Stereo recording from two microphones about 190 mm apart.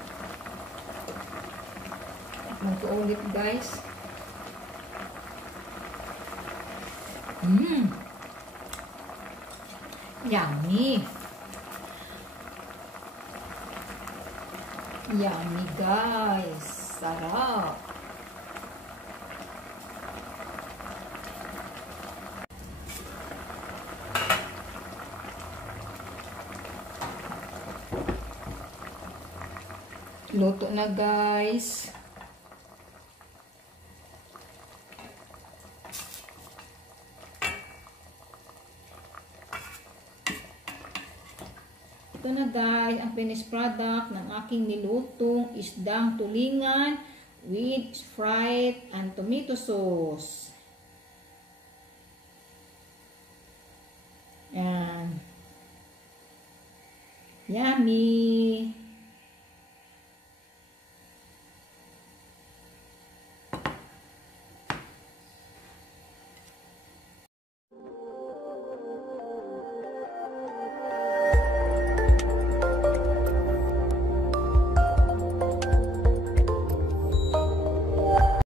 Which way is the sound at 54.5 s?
35° right (ahead or behind).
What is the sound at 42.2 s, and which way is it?
A woman's voice, 30° right (ahead or behind).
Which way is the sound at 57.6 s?
35° right (ahead or behind).